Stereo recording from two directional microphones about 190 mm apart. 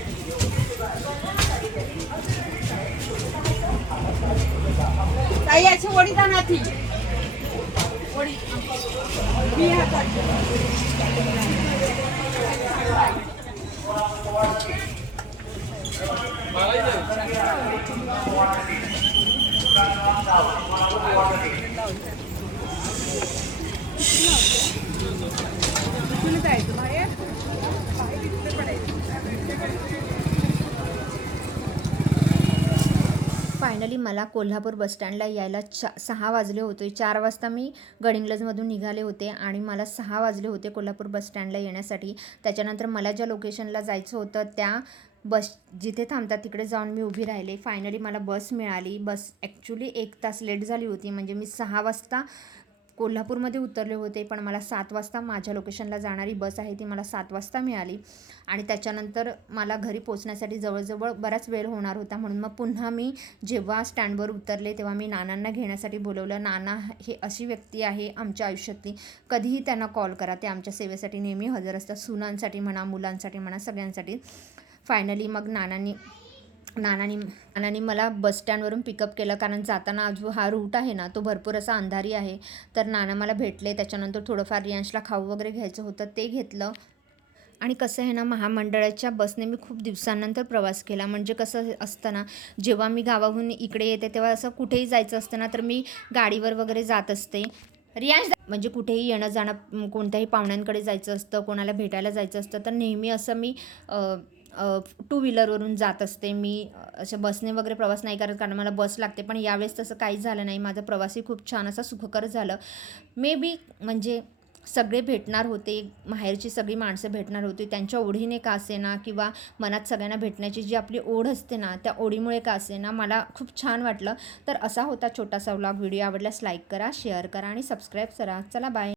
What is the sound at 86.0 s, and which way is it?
Speech, 30° right (ahead or behind).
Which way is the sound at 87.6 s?
50° right (ahead or behind).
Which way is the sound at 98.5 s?
40° right (ahead or behind).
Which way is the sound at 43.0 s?
30° right (ahead or behind).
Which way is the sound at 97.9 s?
35° right (ahead or behind).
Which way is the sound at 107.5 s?
40° right (ahead or behind).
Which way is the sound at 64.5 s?
25° right (ahead or behind).